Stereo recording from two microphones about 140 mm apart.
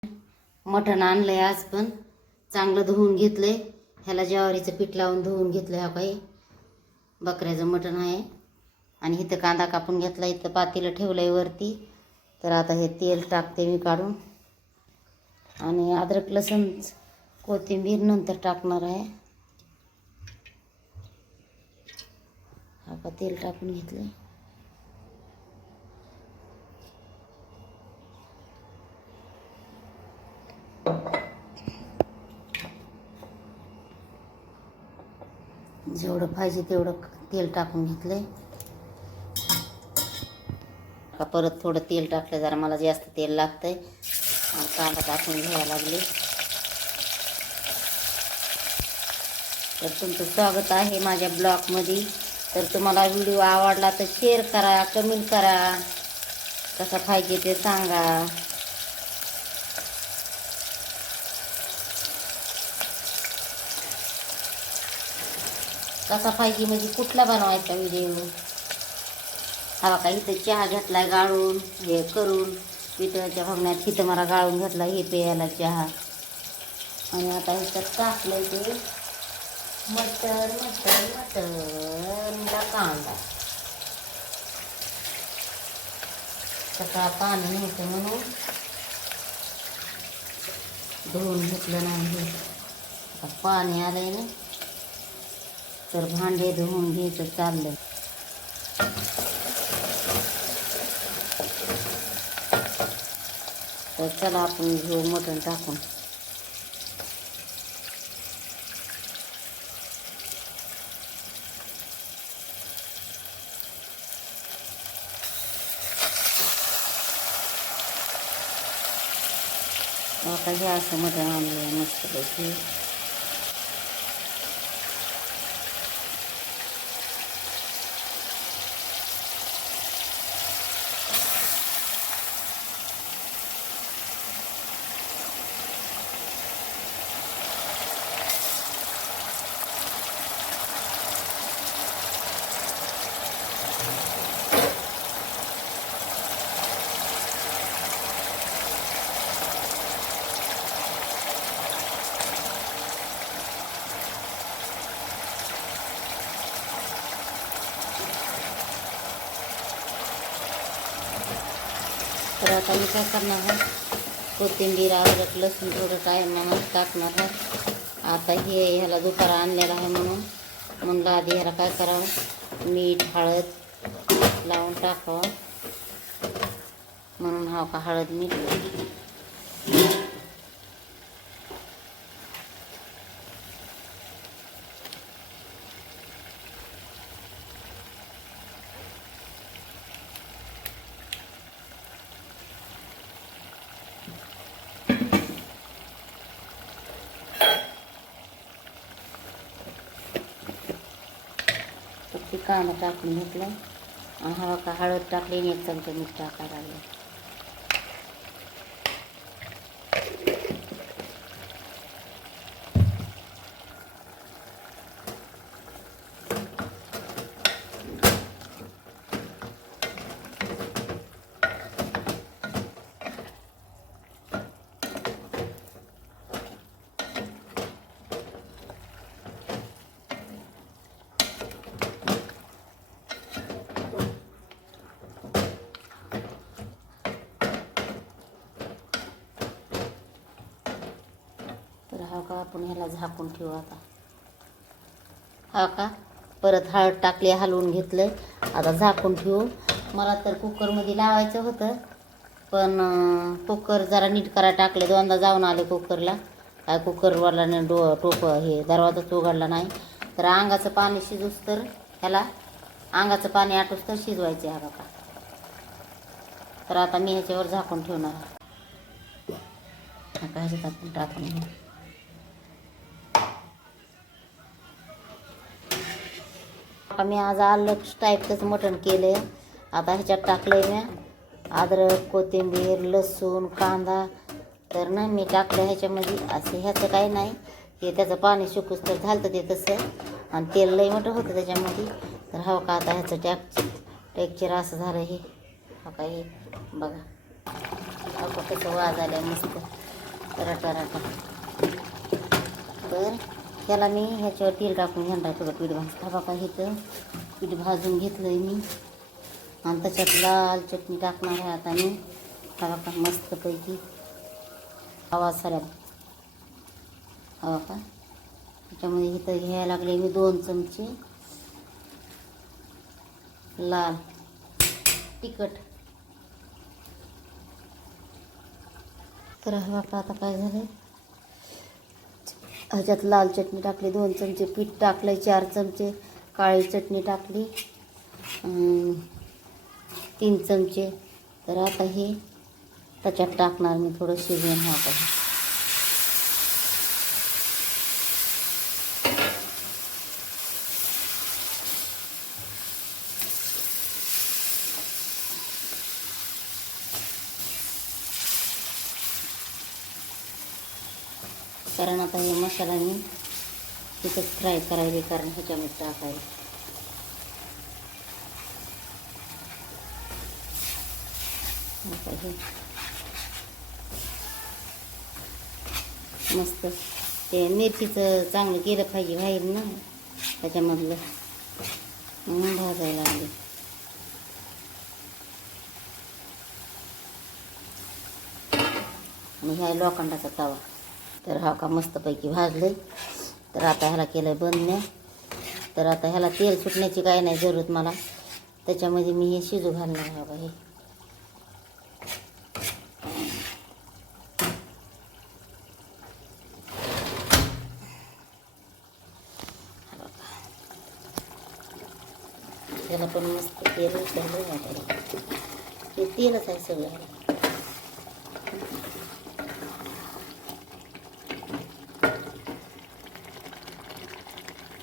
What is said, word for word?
मटण आणलंय आज पण चांगलं धुवून घेतलंय. ह्याला ज्वारीचं पीठ लावून धुवून घेतलंय. हा काही बकऱ्याचं मटण आहे. आणि इथं कांदा कापून घेतला. इथं पातेलं ठेवलंय वरती. तर आता हे तेल टाकते मी काढून आणि अद्रक लसूण कोथिंबीर नंतर टाकणार आहे. हा तेल टाकून घेतले. जेवढं पाहिजे तेवढं तेल टाकून घेतले. परत थोडं तेल टाकलं. जरा मला जास्त तेल लागतंय. कांदा टाकून घ्यायला लागले. तर तुमचं स्वागत आहे माझ्या ब्लॉगमध्ये. तर तुम्हाला व्हिडिओ आवडला तर शेअर करा, कमेंट करा, कसा पाहिजे ते सांगा. कसा पाहिजे म्हणजे कुठला बनवायचा व्हिडिओ. हा का इथं चहा घेतलाय गाळून हे करून पितळाच्या भगण्यात. इथं मला गाळून घेतला हे प्यायला चहा. आणि आता इथं टाकलंय ते मटण मटण मटणला कांदा. सकाळ पाणी नव्हतं म्हणून धुवून घेतलं नाही. आता पाणी आलंय ना तर भांडे धुवून घ्यायचं चाललंय. तर चला आपण घेऊ मटण टाकून. आता हे असं मटण आणलं मस्तपैकी. तर आता मी काय करणार आहे कोथिंबीर अद्रक लसूण थोडं टायमानं टाकणार आहे. आता हे ह्याला दुपारा आणलेला आहे म्हणून म्हणलं आधी ह्याला काय करावं मीठ हळद लावून टाकावं म्हणून हा का हळद मीठ. कांदा टाकून घेतला आणि हवा का हळद टाकली आणि एक चमचा मीठ टाकायला लागले. तर हा का आपण ह्याला झाकून ठेवू आता. हा का परत हळद टाकली, हलवून घेतलं, आता झाकून ठेवू. मला तर कुकरमध्ये लावायचं होतं पण कुकर जरा नीट करा टाकले, दोनदा जाऊन आले कुकरला, काय कुकरवाला नाही डो टोप हे दरवाजाच उघडला नाही. तर अंगाचं पाणी शिजूस तर ह्याला अंगाचं पाणी आटूस तर शिजवायचे हा का. तर आता मी ह्याच्यावर झाकून ठेवणार आहे. आता ह्याच्यात आपण टाकून घेऊ. मी आज अलग टाईपचंच मटण केलं आहे. आता ह्याच्यात टाकलं आहे मी अद्रक, कोथिंबीर, लसूण, कांदा. तर ना मी टाकलं ह्याच्यामध्ये असं, ह्याचं काही नाही, हे त्याचं पाणी सुकूस तर झालं ते तसं, आणि तेल लई मोठं होतं त्याच्यामध्ये. तर हो का आता ह्याचं टॅक टेक्चर असं झालं हे. हो का हे बघा, हो का कसं वाज आलं मस्त रटा रटा. तर त्याला मी ह्याच्यावर तेल टाकून घेणार थोडं पीठ भाजता. बाबा इथं पीठ भाजून घेतलं आहे मी, आणि त्याच्यात लाल चटणी टाकणार आहे आता मी. हा बाबा मस्तपैकी आवाज साऱ्या. हा बाबा त्याच्यामध्ये इथं घ्यायला लागले मी दोन चमचे लाल तिखट. तर हा बाबा आता काय झालं, ह्याच्यात लाल चटणी टाकली दोन चमचे, पीठ टाकलं चार चमचे, काळी चटणी टाकली तीन चमचे. तर आता हे त्याच्यात टाकणार मी थोडं शिजवून. हा का कारण आता हे मसाला मी तिथंच फ्राय करायला, कारण ह्याच्यामध्ये टाकायला. मस्त ते मिरचीचं चांगलं केलं पाहिजे बाहेर ना त्याच्यामधलं, म्हणून भाजायला लागले. आणि ह्या लोखंडाचा तवा. तर हा का मस्तपैकी भाजले. तर आता ह्याला केलं आहे बंद नाही. तर आता ह्याला तेल सुटण्याची काही नाही जरूरत मला, त्याच्यामध्ये मी हे शिजू घालणार आहे. बघा हे ह्याला पण मस्त तेल झालं, ते तेलच आहे सगळं.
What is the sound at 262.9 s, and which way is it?
A woman's voice, 10° right (ahead or behind).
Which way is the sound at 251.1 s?
20° right (ahead or behind).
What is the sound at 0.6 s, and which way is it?
Speech, 5° right (ahead or behind).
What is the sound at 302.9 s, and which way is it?
Speech, 25° right (ahead or behind).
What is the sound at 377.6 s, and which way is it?
Speech, 45° right (ahead or behind).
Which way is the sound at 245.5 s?
5° right (ahead or behind).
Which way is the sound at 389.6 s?
20° right (ahead or behind).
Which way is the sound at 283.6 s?
Centre (ahead or behind).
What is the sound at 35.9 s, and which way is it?
A woman's voice, 20° left (ahead or behind).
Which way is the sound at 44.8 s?
Centre (ahead or behind).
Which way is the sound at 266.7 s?
5° right (ahead or behind).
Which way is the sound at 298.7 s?
10° right (ahead or behind).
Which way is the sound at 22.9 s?
15° left (ahead or behind).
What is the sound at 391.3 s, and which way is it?
A woman's voice, 30° right (ahead or behind).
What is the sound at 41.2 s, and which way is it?
A woman's voice, centre (ahead or behind).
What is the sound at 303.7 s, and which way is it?
Speech, 15° right (ahead or behind).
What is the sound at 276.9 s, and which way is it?
A woman's voice, centre (ahead or behind).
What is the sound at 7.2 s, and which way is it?
A woman's voice, centre (ahead or behind).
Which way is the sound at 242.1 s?
20° right (ahead or behind).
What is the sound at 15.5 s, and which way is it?
Speech, 5° left (ahead or behind).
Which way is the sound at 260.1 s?
25° right (ahead or behind).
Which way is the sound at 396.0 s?
40° right (ahead or behind).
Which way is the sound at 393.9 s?
40° right (ahead or behind).